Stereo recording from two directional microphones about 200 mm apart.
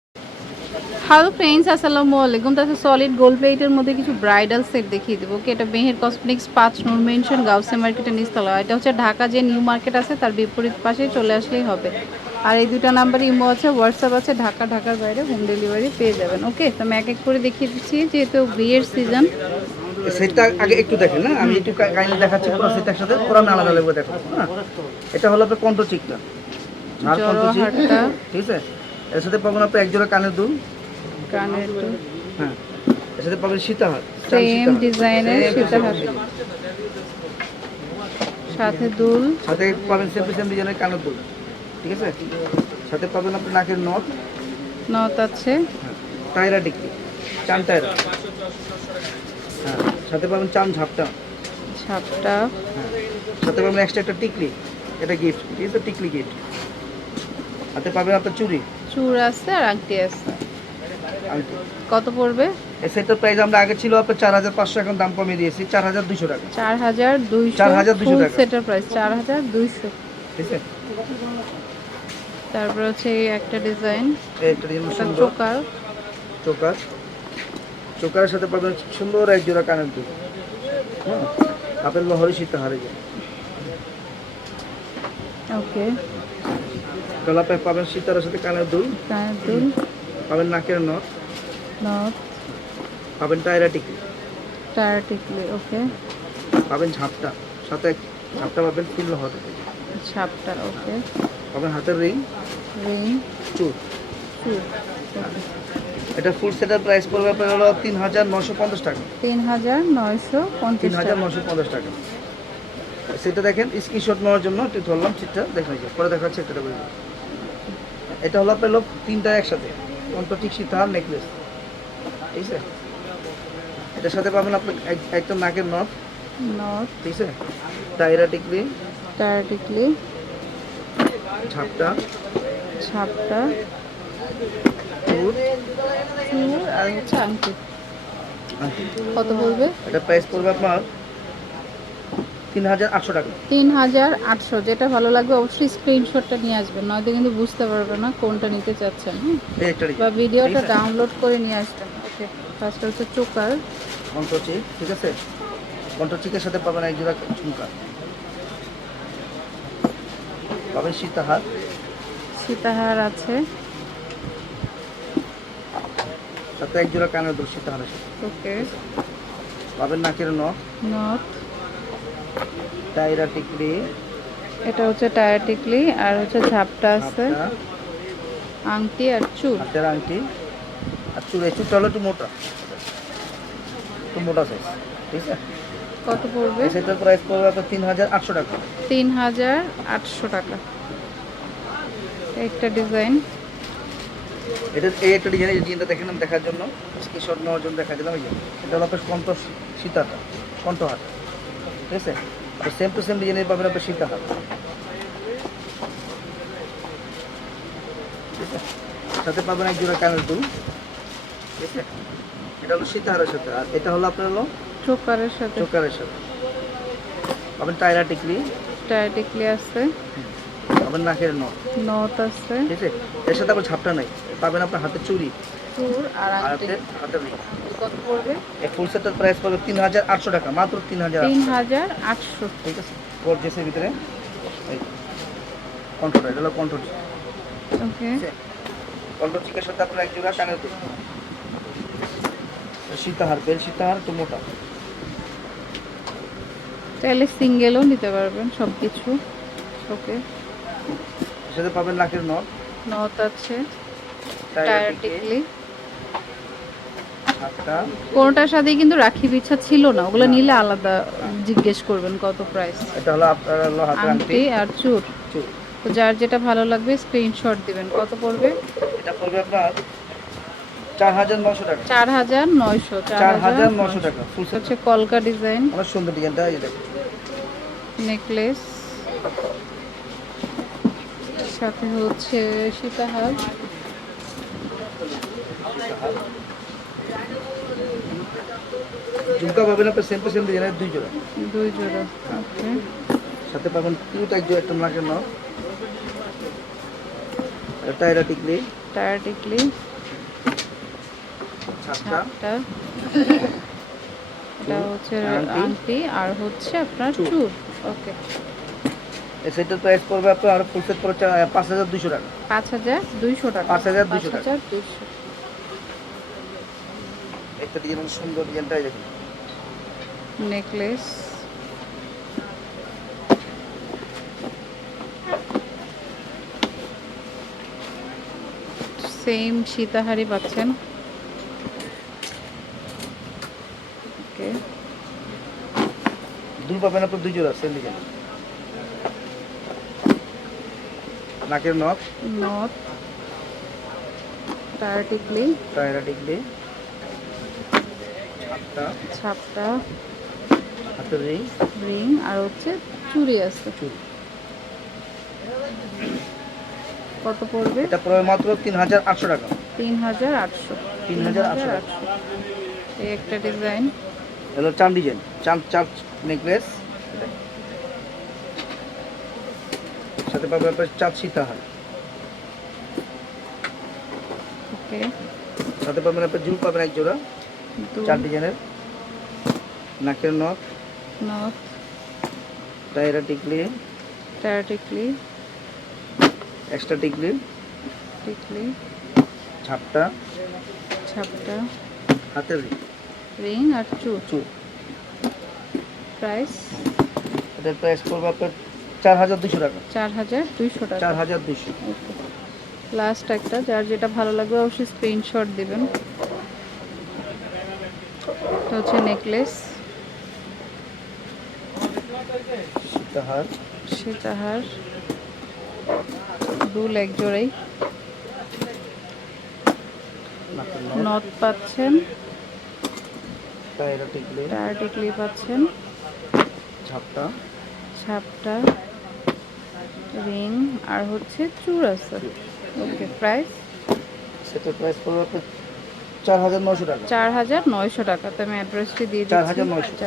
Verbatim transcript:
Hello friends, আসসালামু আলাইকুম। তাহলে সলিড গোল্ড প্লেটের মধ্যে কিছু ব্রাইডাল সেট দেখিয়ে দেবো। ওকে, এটা মেহের কসমেটিক্স পাঁচ নূর মেনশন গাউসে মার্কেটের নিচতলা। এটা হচ্ছে ঢাকা যে নিউ মার্কেট আছে তার বিপরীত পাশে চলে আসলেই হবে। আর এই দুটো নাম্বারে ইমো আছে, হোয়াটসঅ্যাপ আছে। ঢাকা ঢাকার বাইরে হোম ডেলিভারি পেয়ে যাবেন। ওকে, তো আমি এক এক করে দেখিয়ে দিচ্ছি যেহেতু বিয়ের সিজন। সেটটা আগে একটু দেখেন না, আমি একটু কাইন্ডলি দেখাচ্ছি পুরো সেটটার সাথে পুরো আমি আলাদা আলাদা দেখাবো। হ্যাঁ, এটা হলো আপনার কন্ট্রো চিকটা আর কন্ট্রো চিকটা, ঠিক আছে। এর সাথে পাবেন আপনি এক জোড়া কানের দুল, কানের দুল। হ্যাঁ, এর সাথে পাবেন সীতাহার, সেম ডিজাইনের সীতাহার, সাথে দুল, সাথে পাবেন সেম সেম ডিজাইনের কানের দুল, ঠিক আছে। সাথে পাবেন আপনি নাকের নথ, নথ আছে। হ্যাঁ, টায়রা টিকি, চান টায়রা। হ্যাঁ, সাথে পাবেন চান ঝাপটা, ঝাপটা। হ্যাঁ, সাথে পাবেন এক্সট্রা একটা টিকলি, এটা গিফট, ঠিক আছে, টিকলি গিফট। সাথে পাবেন আপনার চুড়ি, চূড় আছে আর আংটি আছে। আংটি কত পড়বে? এই সেটের প্রাইস আমরা আগে ছিল আপনার চার হাজার পাঁচশো, এখন দাম কমিয়ে দিয়েছি চার হাজার দুইশো টাকা। চার হাজার দুইশো, চার হাজার দুইশো টাকা সেটের প্রাইস, চার হাজার দুইশো, ঠিক আছে। তারপর হচ্ছে একটা ডিজাইন, একটা ডিজাইন সুন্দর চোকার, চোকার চোকারের সাথে পাবেন সুন্দর এক জোড়া কানের দুল। হ্যাঁ, আপেল লহরি সীতাহারে যায়। ওকে, গলাপে পাবেন সীতাহারের সাথে কানের দুল, কানের দুল পাবেন, নাকের নথ, নথ পাবেন, টায়রা টিকলি, টায়রা টিকলি। ওকে, পাবেন ঝাপটা, সাথে ঝাপটা পাবেন ফুল লহরি ঝাপটা। ওকে, পাবেন হাতের রিং, রিং চুড়, চুড়। এটা ফুল সেটের প্রাইস পড়বে আপনার হলো তিন হাজার নয়শো পঞ্চাশ টাকা। তিন হাজার নয়শো পঞ্চাশ, তিন হাজার নয়শো পঞ্চাশ টাকা। সেটা দেখেন স্ক্রিনশট নেওয়ার জন্য একটু ধরলাম, সেটটা দেখে নিচ্ছি, পরে দেখাচ্ছি একটা বলবো। এটা হলো আপনার লোক তিনটা একসাথে কন্ট্রোটিক সীতাহার নেকলেস, ঠিক আছে। এটার সাথে পাবেন আপনি একদম নাকের নথ, নথ, ঠিক আছে, টায়রা টিকলি, টায়রা টিকলি, ঝাপটা, ঝাপটা, চূড়, চূড় আর হচ্ছে আংটি। কত বলবে? এটা প্রাইস পড়বে আপনার তিন হাজার আটশো টাকা। তিন হাজার আটশো। যেটা ভালো লাগবে অবশ্যই স্ক্রিনশটটা নিয়ে আসবেন, নয়তো কিন্তু বুঝতে পারবে না কোনটা নিতে চাচ্ছেন। হ্যাঁ, বা ভিডিওটা ডাউনলোড করে নিয়ে আসবেন। ওকে, ফার্স্ট হচ্ছে চোকার, কন্ট্রো চিক, ঠিক আছে। কন্ট্রো চিকের সাথে পাবেন এক জোড়া ঝুমকা, পাবেন সীতাহার, সীতাহার আছে, সাথে এক জোড়া কানের দুল সীতাহারের সাথে। ওকে, পাবেন নাকের নথ, নথ, টায়রা টিকলি, এটা হচ্ছে টায়রা টিকলি আর হচ্ছে ঝাপটা আছে, আংটি আর চূড়, হাতের আংটি আর চূড়। এই চূড়টা হলো একটু মোটা, একটু মোটা সাইজ, ঠিক আছে। কত পড়বে? সেটার প্রাইস পড়বে আপনার তিন হাজার আটশো টাকা। তিন হাজার আটশো টাকা। একটা ডিজাইন, এটা এই একটা ডিজাইন, এই ডিজাইনটা দেখেন আমি দেখার জন্য স্ক্রিনশট নেওয়ার জন্য দেখা দিলাম। এই যে এটা হলো আপনার কন্ট্রো সীতাহার, কন্ট্রো হাত, ঠিক আছে। আর সেম টু সেম ডিজাইনের পাবেন আপনার সীতাহার, ঠিক আছে। সাথে পাবেন এক জোড়া কানের দুল, ঠিক আছে। এটা হলো সীতাহারের সাথে, আর এটা হলো আপনার হলো চোকারের সাথে, চোকারের সাথে পাবেন টায়রা টিকলি, টায়রা টিকলি আছে, পাবেন নাকের নথ, নথ আছে, ঠিক আছে। এর সাথে আবার ঝাপটা নাই, পাবেন আপনার হাতে চুড়ি, চূড় আর আংটি। হাতের রিং। কত পড়বে? এই ফুল সেটের প্রাইস পড়বে তিন হাজার আটশো টাকা, মাত্র তিন হাজার তিন হাজার আটশো, ঠিক আছে। গর্জিয়াসের ভিতরে এই কন্ট্রোটা, এটা হলো কন্ট্রো। ওকে, কণ্ঠ চিকিৎসা আপনার এক জোড়া কানের দুল সীতাহার বেল সীতাহার তো মোটা চাইলে সিঙ্গেলও নিতে পারবেন সব কিছু ওকে সাথে পাবেন নাকের নথ নথ আছে টায়ার টিকলি কোনটার সাথে কিন্তু রাখি বিছা ছিল না ওগুলো নিলে আলাদা জিজ্ঞেস করবেন কত প্রাইস এটা হলো আপনার হলো হাতের আংটি আর চূড় চূড় তো যার যেটা ভালো লাগবে স্ক্রিনশট দিবেন কত পড়বে এটা পড়বে আপনার চার হাজার নয়শো টাকা চার হাজার নয়শো চার হাজার নয়শো টাকা ফুল হচ্ছে কলকা ডিজাইন অনেক সুন্দর ডিজাইনটা এই দেখুন নেকলেস সাথে হচ্ছে সীতাহার ঝুমকা পাবেন আপনি সেম টু সেম ডিজাইনের দুই জোড়া দুই জোড়া ওকে সাথে পাবেন কিউট এক জোড়া একটা নাকের নথ টায়ার টিকলি টায়ার টিকলি ছাপটা এটা হচ্ছে আংটি আর হচ্ছে আপনার চূড় ওকে এই সেটের প্রাইস পড়বে আপনার আর ফুল সেট পড়ছে পাঁচ হাজার দুইশো টাকা পাঁচ হাজার দুইশো টাকা পাঁচ হাজার দুইশো টাকা একটা ডিজাইন সুন্দর ডিজাইনটাই দেখুন নেকলেস সেম সীতাহারি পাচ্ছেন ওকে দুল পাবেন আপনার দুই জোড়া সেম ডিজাইন নাকের নথ নথ টায়ার টিকলি টায়ার টিকলি ছাপটা ছাপটা হাতের রিং রিং আর হচ্ছে চুড়ি আছে চুড়ি কত পড়বে এটা পড়বে মাত্র তিন হাজার আটশো টাকা তিন হাজার আটশো তিন হাজার আটশো এই একটা ডিজাইন হলো চাঁদ ডিজাইন চাঁদ চাঁদ নেকলেস সাথে পাবে আপনার চাঁদ সীতাহার ওকে সাথে পাবেন আপনার ঝুল পাবেন এক জোড়া চার ডিজাইনের নাকের নথ নথ টায়ার টিকলি টায়ার টিকলি এক্সট্রা টিকলি টিকলি ছাপটা ছাপটা হাতের রিং রিং আর চূড় চূড় প্রাইস এটার প্রাইস পড়বে আপনার চার হাজার দুইশো টাকা চার হাজার দুইশো টাকা চার হাজার দুইশো লাস্ট একটা যার যেটা ভালো লাগবে অবশ্যই স্ক্রিনশট দিবেন এটা হচ্ছে নেকলেস সীতাহার সীতাহার দুল এক জোড়াই নথ পাচ্ছেন টায়ার টিকলি টায়ার টিকলি পাচ্ছেন ছাপটা ছাপটা রিং আর হচ্ছে চূড় আছে ওকে প্রাইস সেটা প্রাইস পড়বে চার হাজার নয়শো টাকা চার হাজার নয়শো টাকা তো আমি অ্যাড্রেসটি দিয়ে দিচ্ছি চার হাজার নয়শো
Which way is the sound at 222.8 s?
5° left (ahead or behind).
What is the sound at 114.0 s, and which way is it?
Speech, centre (ahead or behind).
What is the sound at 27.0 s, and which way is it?
Speech, centre (ahead or behind).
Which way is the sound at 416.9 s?
5° left (ahead or behind).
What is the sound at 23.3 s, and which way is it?
Speech, 10° left (ahead or behind).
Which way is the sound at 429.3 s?
5° right (ahead or behind).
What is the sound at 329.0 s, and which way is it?
Speech, centre (ahead or behind).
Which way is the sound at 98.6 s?
10° left (ahead or behind).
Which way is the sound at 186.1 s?
Centre (ahead or behind).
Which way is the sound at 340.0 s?
5° left (ahead or behind).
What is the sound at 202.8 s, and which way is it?
Speech, 5° left (ahead or behind).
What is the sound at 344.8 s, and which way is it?
Speech, 15° right (ahead or behind).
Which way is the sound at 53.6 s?
Centre (ahead or behind).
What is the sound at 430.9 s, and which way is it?
Speech, 10° left (ahead or behind).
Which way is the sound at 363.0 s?
Centre (ahead or behind).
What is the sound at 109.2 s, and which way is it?
Speech, 15° right (ahead or behind).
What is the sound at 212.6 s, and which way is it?
Speech, 15° left (ahead or behind).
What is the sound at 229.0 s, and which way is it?
Speech, centre (ahead or behind).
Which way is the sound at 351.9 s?
10° right (ahead or behind).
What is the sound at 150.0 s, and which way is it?
Speech, 25° right (ahead or behind).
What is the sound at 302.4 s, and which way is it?
Speech, 5° left (ahead or behind).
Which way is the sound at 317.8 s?
15° left (ahead or behind).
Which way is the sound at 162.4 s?
10° right (ahead or behind).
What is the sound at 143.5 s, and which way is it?
Speech, 20° right (ahead or behind).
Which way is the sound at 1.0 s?
5° right (ahead or behind).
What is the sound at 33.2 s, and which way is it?
Speech, 10° left (ahead or behind).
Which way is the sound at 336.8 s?
5° left (ahead or behind).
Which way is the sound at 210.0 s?
15° left (ahead or behind).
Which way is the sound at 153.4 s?
15° right (ahead or behind).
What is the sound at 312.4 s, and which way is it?
Speech, 5° right (ahead or behind).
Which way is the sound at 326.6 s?
Centre (ahead or behind).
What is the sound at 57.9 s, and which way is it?
Speech, 5° left (ahead or behind).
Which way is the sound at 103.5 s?
Centre (ahead or behind).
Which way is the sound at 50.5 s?
10° left (ahead or behind).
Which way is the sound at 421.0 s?
10° left (ahead or behind).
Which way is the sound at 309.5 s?
5° left (ahead or behind).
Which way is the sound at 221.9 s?
10° right (ahead or behind).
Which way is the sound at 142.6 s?
5° left (ahead or behind).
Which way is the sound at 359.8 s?
10° right (ahead or behind).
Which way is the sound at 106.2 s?
Centre (ahead or behind).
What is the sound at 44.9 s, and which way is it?
Speech, centre (ahead or behind).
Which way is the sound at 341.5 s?
Centre (ahead or behind).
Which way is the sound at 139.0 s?
20° right (ahead or behind).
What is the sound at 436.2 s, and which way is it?
Speech, 20° left (ahead or behind).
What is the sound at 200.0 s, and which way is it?
Speech, 5° left (ahead or behind).